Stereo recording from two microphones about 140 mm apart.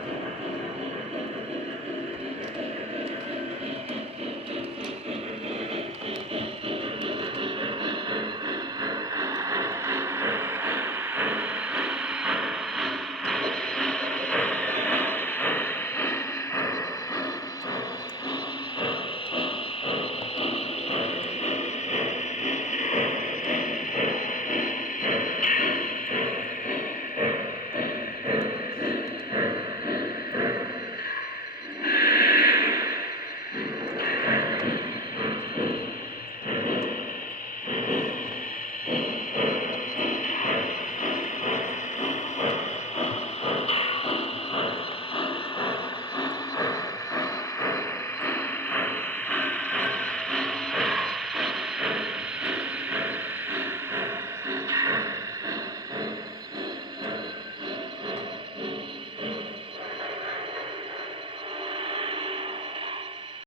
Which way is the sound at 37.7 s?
75° left (ahead or behind).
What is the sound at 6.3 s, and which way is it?
Music, 40° right (ahead or behind).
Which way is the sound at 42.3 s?
55° left (ahead or behind).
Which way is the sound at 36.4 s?
90° left.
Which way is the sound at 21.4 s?
50° left (ahead or behind).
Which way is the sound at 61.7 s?
35° right (ahead or behind).